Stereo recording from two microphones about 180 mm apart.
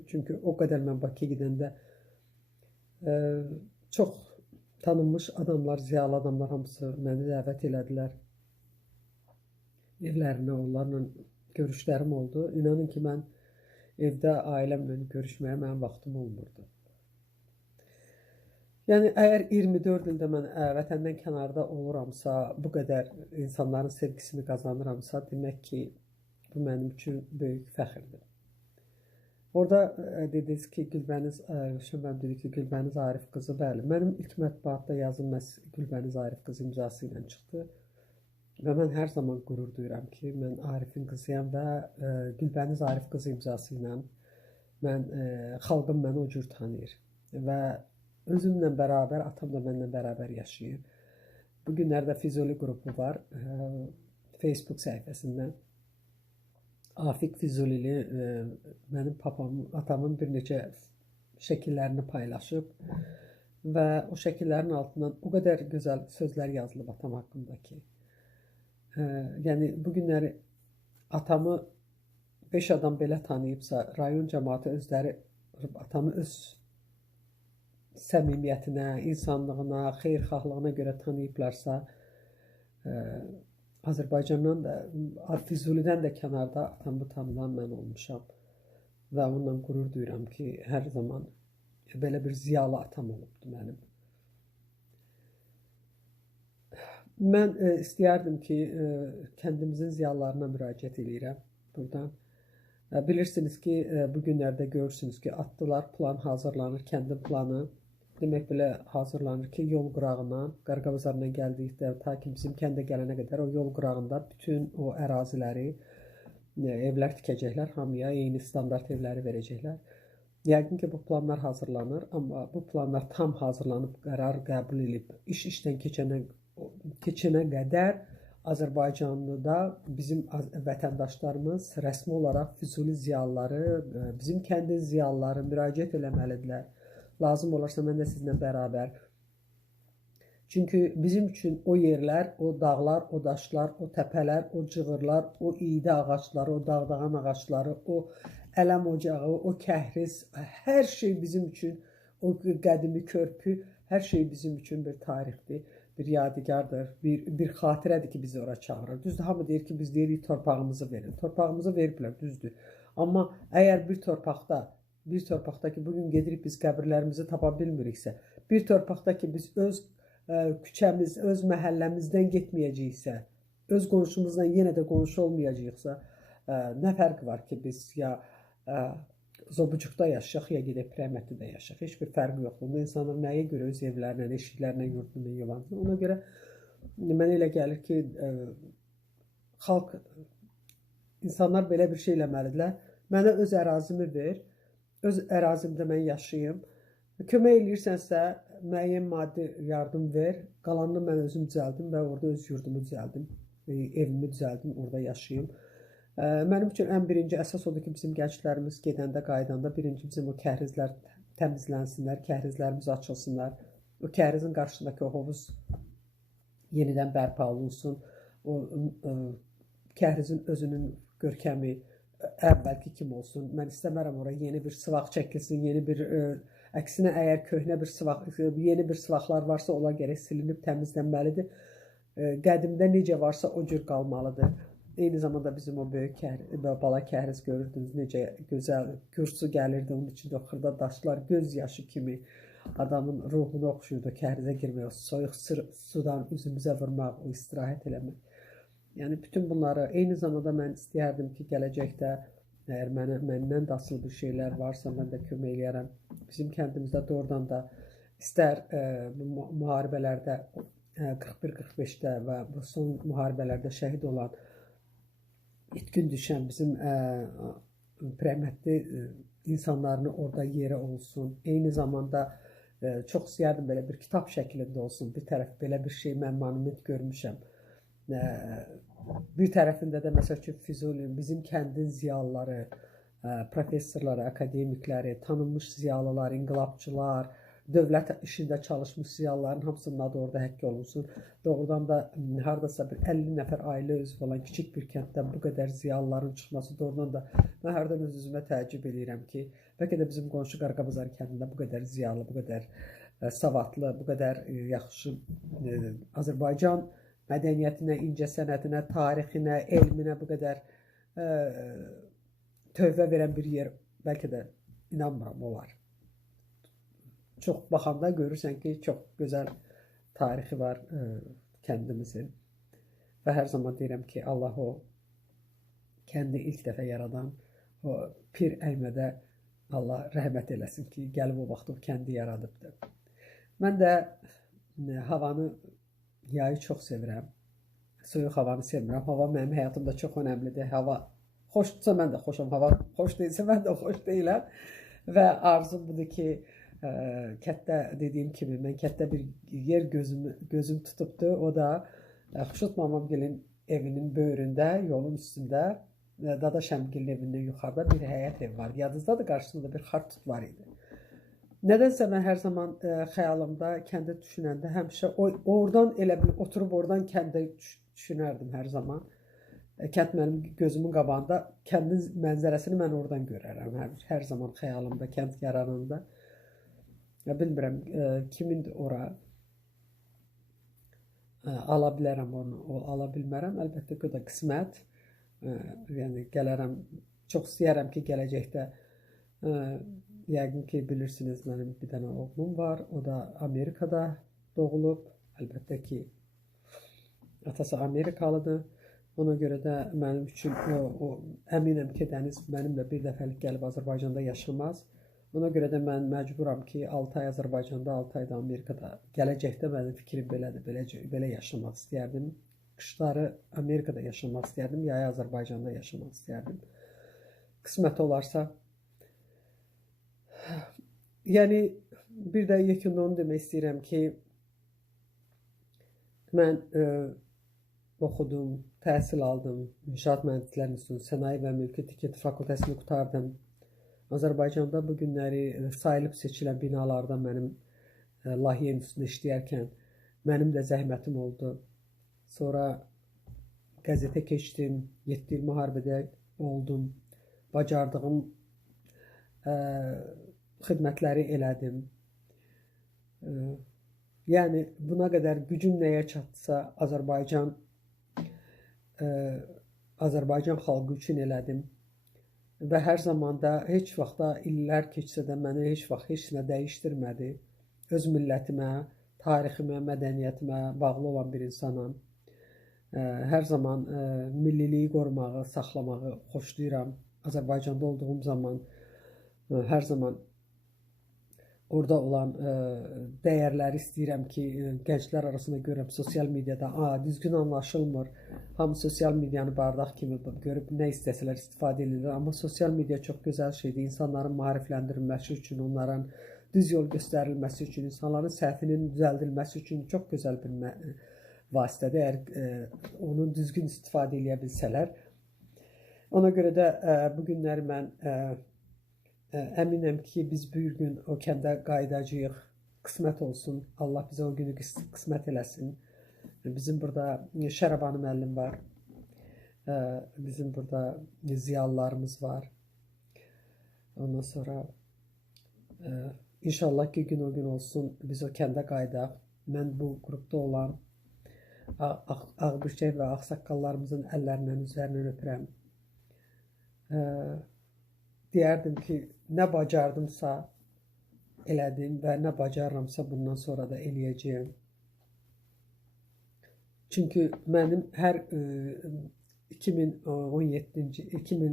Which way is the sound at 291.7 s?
15° right (ahead or behind).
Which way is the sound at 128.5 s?
20° right (ahead or behind).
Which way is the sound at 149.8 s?
5° right (ahead or behind).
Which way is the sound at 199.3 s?
15° right (ahead or behind).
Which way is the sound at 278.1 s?
15° right (ahead or behind).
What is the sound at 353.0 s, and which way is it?
Speech, 10° right (ahead or behind).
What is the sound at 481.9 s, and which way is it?
Speech, 10° right (ahead or behind).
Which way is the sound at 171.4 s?
5° right (ahead or behind).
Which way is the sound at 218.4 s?
5° right (ahead or behind).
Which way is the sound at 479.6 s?
5° right (ahead or behind).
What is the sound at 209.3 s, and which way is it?
Speech, 20° right (ahead or behind).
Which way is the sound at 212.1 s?
5° right (ahead or behind).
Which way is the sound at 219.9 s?
20° right (ahead or behind).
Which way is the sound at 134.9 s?
20° right (ahead or behind).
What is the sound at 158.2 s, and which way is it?
Speech, 20° right (ahead or behind).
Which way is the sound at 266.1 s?
Centre (ahead or behind).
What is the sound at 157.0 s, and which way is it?
Speech, 5° right (ahead or behind).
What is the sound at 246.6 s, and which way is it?
Speech, 5° right (ahead or behind).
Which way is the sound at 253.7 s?
20° right (ahead or behind).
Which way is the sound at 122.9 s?
10° right (ahead or behind).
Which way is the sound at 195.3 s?
20° right (ahead or behind).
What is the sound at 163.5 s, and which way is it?
Speech, 5° right (ahead or behind).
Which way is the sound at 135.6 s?
5° right (ahead or behind).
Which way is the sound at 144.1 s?
10° right (ahead or behind).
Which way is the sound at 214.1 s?
20° right (ahead or behind).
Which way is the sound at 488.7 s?
25° right (ahead or behind).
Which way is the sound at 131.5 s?
20° right (ahead or behind).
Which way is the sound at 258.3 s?
10° right (ahead or behind).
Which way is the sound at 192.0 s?
5° right (ahead or behind).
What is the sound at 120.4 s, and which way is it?
Speech, 5° right (ahead or behind).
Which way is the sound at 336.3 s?
5° right (ahead or behind).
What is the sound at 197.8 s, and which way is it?
Speech, 20° right (ahead or behind).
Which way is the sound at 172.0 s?
20° right (ahead or behind).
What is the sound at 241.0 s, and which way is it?
Speech, 5° right (ahead or behind).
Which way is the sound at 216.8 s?
10° right (ahead or behind).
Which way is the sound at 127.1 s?
15° right (ahead or behind).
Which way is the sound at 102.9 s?
10° right (ahead or behind).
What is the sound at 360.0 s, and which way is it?
Speech, 5° right (ahead or behind).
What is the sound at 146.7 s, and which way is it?
Speech, 25° right (ahead or behind).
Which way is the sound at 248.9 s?
10° right (ahead or behind).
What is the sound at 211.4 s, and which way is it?
Speech, 20° right (ahead or behind).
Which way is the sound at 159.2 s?
5° right (ahead or behind).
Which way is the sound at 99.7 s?
20° right (ahead or behind).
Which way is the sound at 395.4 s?
5° right (ahead or behind).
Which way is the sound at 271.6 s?
20° right (ahead or behind).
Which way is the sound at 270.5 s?
10° right (ahead or behind).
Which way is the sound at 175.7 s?
20° right (ahead or behind).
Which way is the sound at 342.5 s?
5° right (ahead or behind).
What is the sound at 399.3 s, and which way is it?
Speech, 5° right (ahead or behind).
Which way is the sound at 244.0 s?
5° right (ahead or behind).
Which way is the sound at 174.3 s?
15° right (ahead or behind).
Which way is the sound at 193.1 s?
20° right (ahead or behind).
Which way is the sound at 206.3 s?
5° right (ahead or behind).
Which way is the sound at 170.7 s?
20° right (ahead or behind).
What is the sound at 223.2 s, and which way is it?
Speech, 5° right (ahead or behind).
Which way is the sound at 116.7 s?
10° right (ahead or behind).